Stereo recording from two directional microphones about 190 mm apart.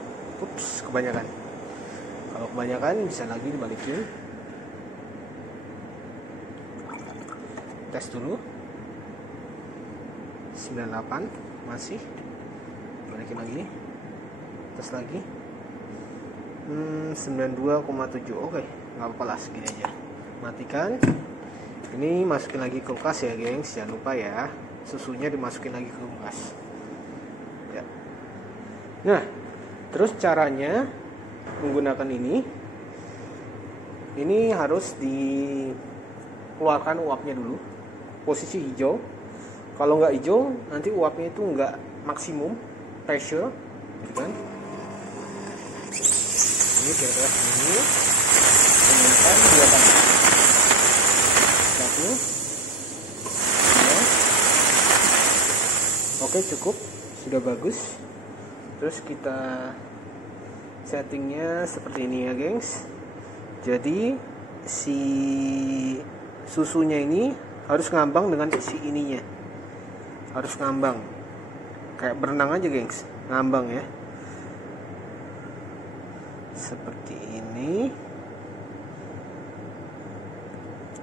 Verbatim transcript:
Ups, kebanyakan. Kalau kebanyakan bisa lagi dibalikin. Tes dulu. sembilan puluh delapan masih. Balikin lagi. Tes lagi. Hmm, sembilan puluh dua koma tujuh. Oke, nggak apa-apa lah, segini aja. Matikan. Ini masukin lagi ke kulkas ya, gengs. Jangan lupa ya, susunya dimasukin lagi ke kulkas. Ya. Nah, terus caranya menggunakan ini, ini harus dikeluarkan uapnya dulu. Posisi hijau. Kalau nggak hijau, nanti uapnya itu nggak maksimum pressure, gitu kan? Ini kira-kira segini. Kemudian dua kali. Satu. Dua. Oke, cukup. Sudah bagus. Terus kita settingnya seperti ini ya, gengs. Jadi si susunya ini harus ngambang dengan si ininya. Harus ngambang. Kayak berenang aja, gengs. Ngambang ya. Seperti ini.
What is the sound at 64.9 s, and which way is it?
Mantra, 30° right (ahead or behind).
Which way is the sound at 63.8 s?
5° left (ahead or behind).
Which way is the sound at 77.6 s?
Centre (ahead or behind).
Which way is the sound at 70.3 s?
5° left (ahead or behind).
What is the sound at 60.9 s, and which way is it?
Speech, 10° left (ahead or behind).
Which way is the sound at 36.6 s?
5° left (ahead or behind).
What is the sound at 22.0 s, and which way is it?
Speech, 5° right (ahead or behind).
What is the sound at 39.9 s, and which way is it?
Speech, centre (ahead or behind).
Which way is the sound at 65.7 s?
30° right (ahead or behind).